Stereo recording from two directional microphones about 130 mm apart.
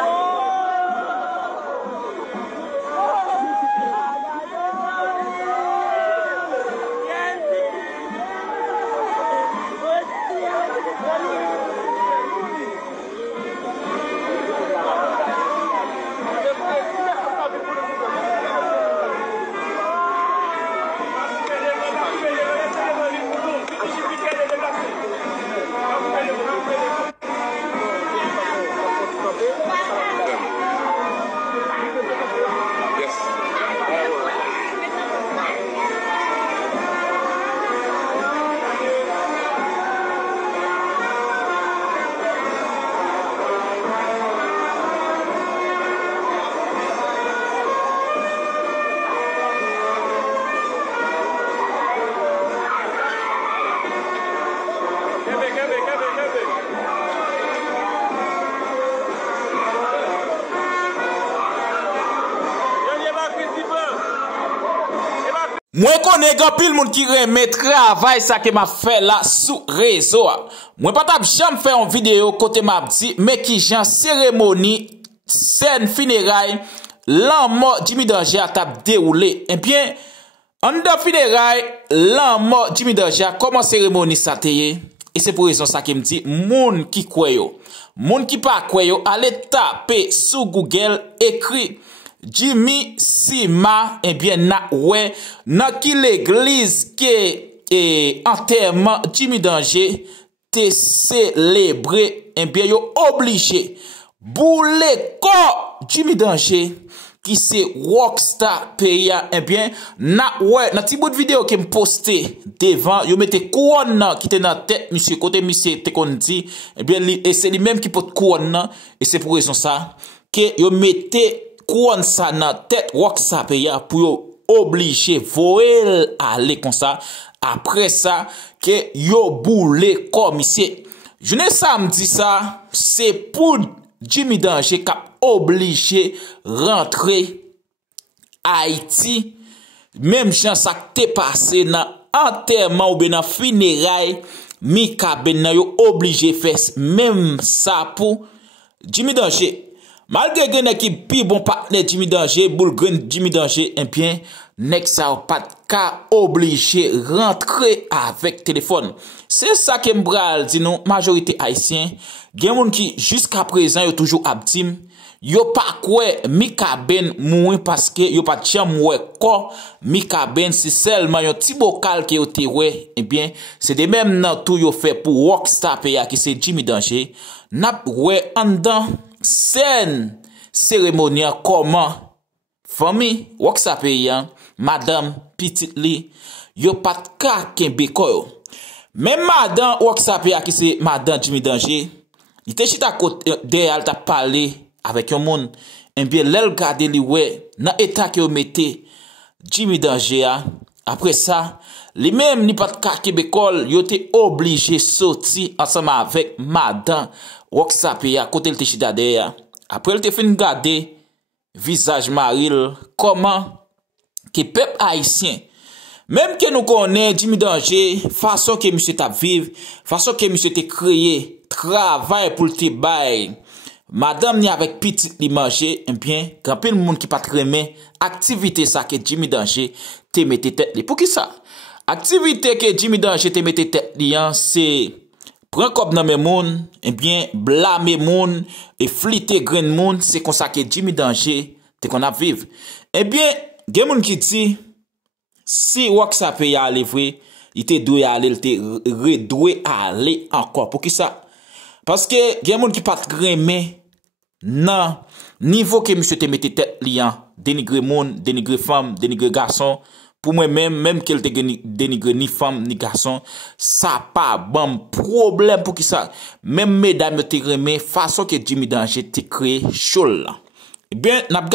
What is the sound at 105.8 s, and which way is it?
A woman's voice, 35° right (ahead or behind).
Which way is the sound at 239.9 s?
35° right (ahead or behind).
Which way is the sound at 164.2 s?
40° right (ahead or behind).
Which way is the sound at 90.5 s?
40° right (ahead or behind).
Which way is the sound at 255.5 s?
30° right (ahead or behind).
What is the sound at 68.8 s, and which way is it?
Speech, 45° right (ahead or behind).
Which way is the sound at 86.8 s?
35° right (ahead or behind).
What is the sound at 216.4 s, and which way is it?
Speech, 40° right (ahead or behind).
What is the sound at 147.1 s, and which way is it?
Speech, 20° right (ahead or behind).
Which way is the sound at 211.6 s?
35° right (ahead or behind).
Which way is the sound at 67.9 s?
30° right (ahead or behind).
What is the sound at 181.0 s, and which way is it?
A man's voice, 40° right (ahead or behind).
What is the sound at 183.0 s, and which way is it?
A man's voice, 40° right (ahead or behind).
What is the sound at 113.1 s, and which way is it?
Speech, 35° right (ahead or behind).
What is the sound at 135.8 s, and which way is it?
Speech, 35° right (ahead or behind).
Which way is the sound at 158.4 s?
40° right (ahead or behind).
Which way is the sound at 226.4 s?
35° right (ahead or behind).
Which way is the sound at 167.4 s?
35° right (ahead or behind).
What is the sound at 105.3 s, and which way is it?
Speech, 55° right (ahead or behind).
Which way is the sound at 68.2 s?
15° right (ahead or behind).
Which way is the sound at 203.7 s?
35° right (ahead or behind).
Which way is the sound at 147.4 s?
45° right (ahead or behind).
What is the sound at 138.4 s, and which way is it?
A man's voice, 45° right (ahead or behind).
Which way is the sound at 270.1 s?
50° right (ahead or behind).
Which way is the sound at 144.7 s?
50° right (ahead or behind).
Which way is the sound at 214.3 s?
40° right (ahead or behind).